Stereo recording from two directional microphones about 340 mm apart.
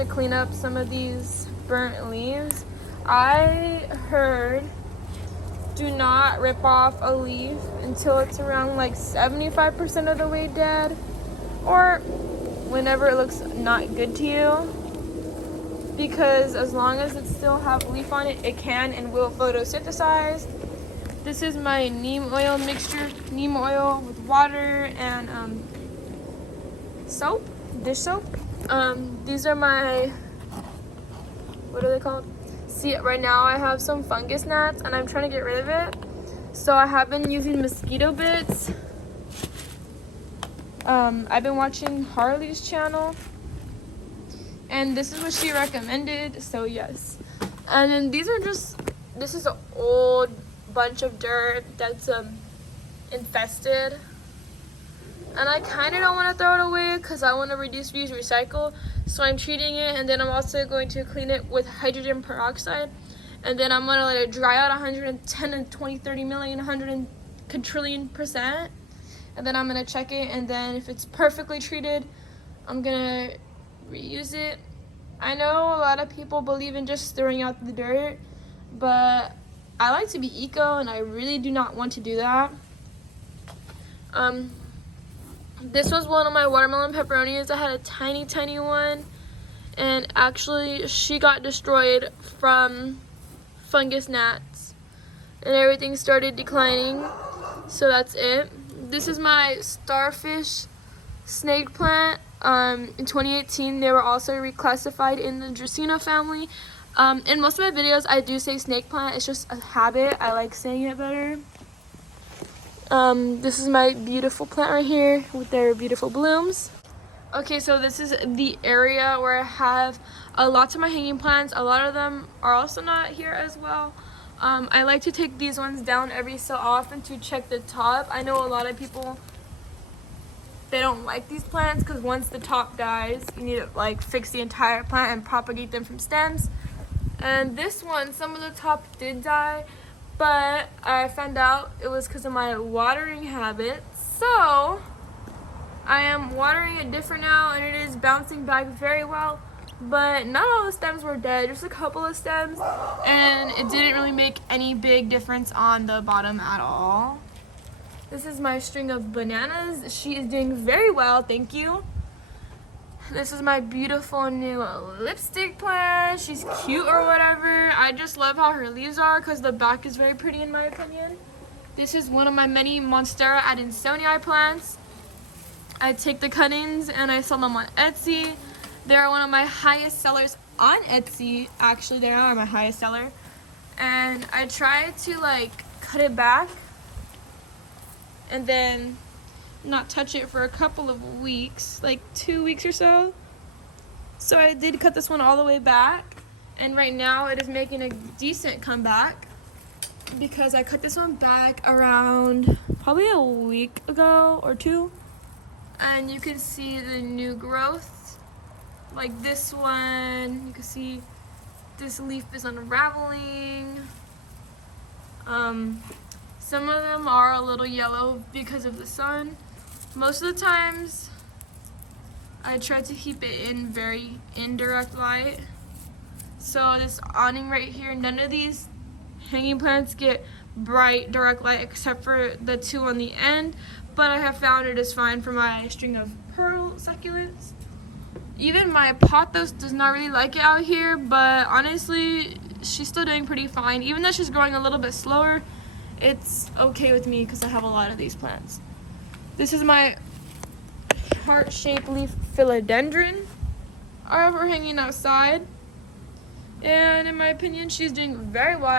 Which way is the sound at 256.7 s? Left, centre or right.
Centre.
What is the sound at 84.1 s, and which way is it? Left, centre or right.
A woman's voice, centre.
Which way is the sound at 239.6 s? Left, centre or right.
Centre.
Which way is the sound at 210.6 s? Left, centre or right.
Centre.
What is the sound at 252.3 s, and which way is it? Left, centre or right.
Speech, centre.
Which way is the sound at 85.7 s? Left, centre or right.
Centre.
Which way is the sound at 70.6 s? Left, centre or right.
Centre.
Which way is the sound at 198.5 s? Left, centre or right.
Centre.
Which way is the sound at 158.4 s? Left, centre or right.
Centre.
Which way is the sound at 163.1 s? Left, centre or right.
Centre.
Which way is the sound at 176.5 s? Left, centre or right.
Centre.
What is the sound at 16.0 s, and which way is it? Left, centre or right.
A woman's voice, centre.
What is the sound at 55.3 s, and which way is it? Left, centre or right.
Female singing, centre.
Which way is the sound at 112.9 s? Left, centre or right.
Centre.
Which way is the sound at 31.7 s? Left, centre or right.
Centre.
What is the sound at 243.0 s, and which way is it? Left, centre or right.
A woman's voice, centre.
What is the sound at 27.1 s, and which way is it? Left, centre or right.
A woman's voice, centre.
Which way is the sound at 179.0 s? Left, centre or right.
Centre.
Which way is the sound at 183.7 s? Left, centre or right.
Centre.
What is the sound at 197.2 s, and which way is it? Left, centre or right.
A woman's voice, centre.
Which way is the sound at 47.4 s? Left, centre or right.
Centre.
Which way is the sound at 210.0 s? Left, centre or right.
Centre.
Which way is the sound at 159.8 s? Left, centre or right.
Centre.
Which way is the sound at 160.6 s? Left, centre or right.
Centre.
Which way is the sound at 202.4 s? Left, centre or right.
Centre.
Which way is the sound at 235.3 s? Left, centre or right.
Centre.